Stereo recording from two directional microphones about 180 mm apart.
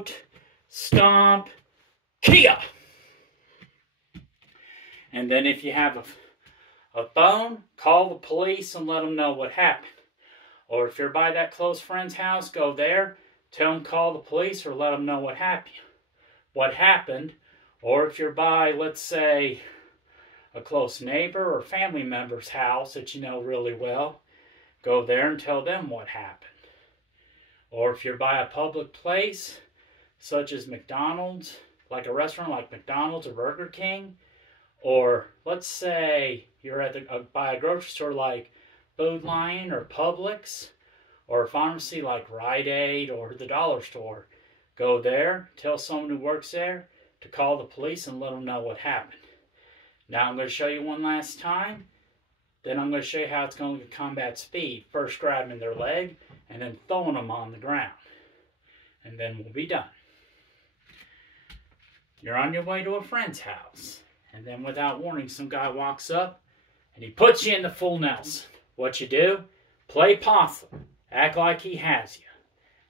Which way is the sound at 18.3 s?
25° left (ahead or behind).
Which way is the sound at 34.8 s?
25° left (ahead or behind).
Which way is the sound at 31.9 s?
30° left (ahead or behind).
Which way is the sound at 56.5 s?
30° left (ahead or behind).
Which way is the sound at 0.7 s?
45° left (ahead or behind).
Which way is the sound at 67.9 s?
30° left (ahead or behind).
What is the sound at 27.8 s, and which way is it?
Speech, 30° left (ahead or behind).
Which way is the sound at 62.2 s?
25° left (ahead or behind).